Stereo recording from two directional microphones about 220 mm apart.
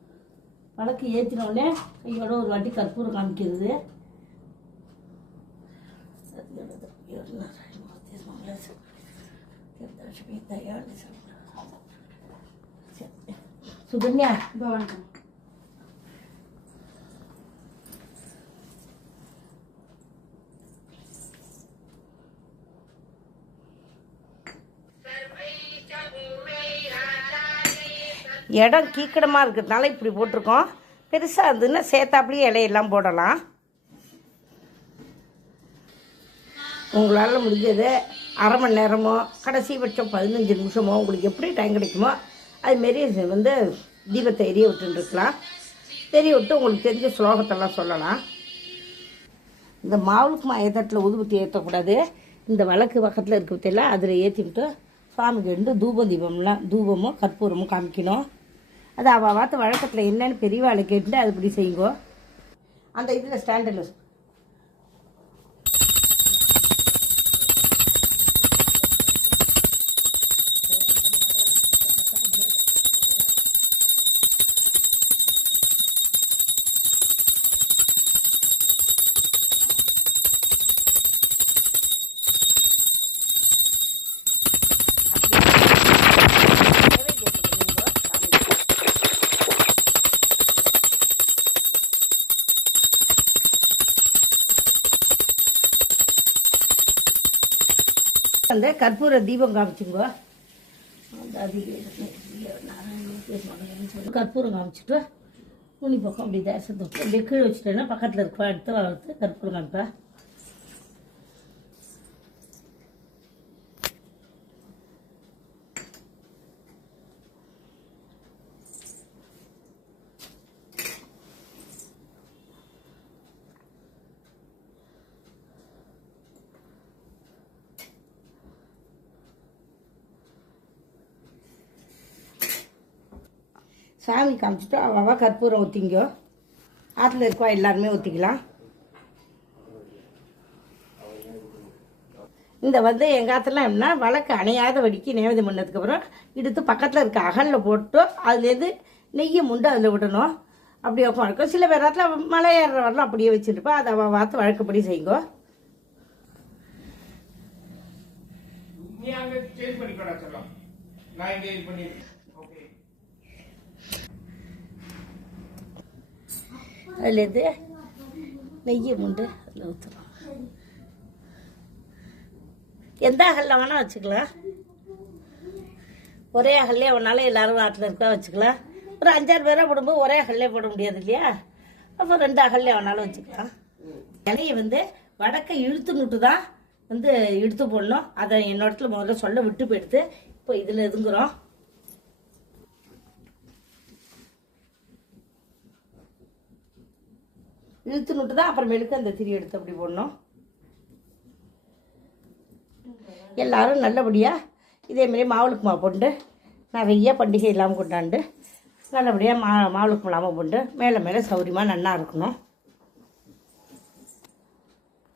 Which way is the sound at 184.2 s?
50° right (ahead or behind).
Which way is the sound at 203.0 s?
Centre (ahead or behind).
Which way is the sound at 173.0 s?
50° right (ahead or behind).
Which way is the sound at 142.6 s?
5° right (ahead or behind).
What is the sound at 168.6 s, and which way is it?
A woman's voice, 50° right (ahead or behind).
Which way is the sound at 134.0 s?
40° right (ahead or behind).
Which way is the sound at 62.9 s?
20° right (ahead or behind).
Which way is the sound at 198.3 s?
20° right (ahead or behind).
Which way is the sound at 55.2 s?
15° right (ahead or behind).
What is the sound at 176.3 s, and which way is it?
A woman's voice, 55° right (ahead or behind).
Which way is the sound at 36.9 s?
Centre (ahead or behind).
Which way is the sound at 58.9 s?
15° right (ahead or behind).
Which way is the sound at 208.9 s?
10° left (ahead or behind).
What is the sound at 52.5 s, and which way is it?
A woman's voice, 45° right (ahead or behind).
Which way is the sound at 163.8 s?
40° right (ahead or behind).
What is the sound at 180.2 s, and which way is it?
A woman's voice, 55° right (ahead or behind).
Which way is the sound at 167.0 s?
45° right (ahead or behind).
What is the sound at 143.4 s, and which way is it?
A woman's voice, centre (ahead or behind).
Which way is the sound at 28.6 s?
5° left (ahead or behind).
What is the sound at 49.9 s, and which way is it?
Speech, 15° right (ahead or behind).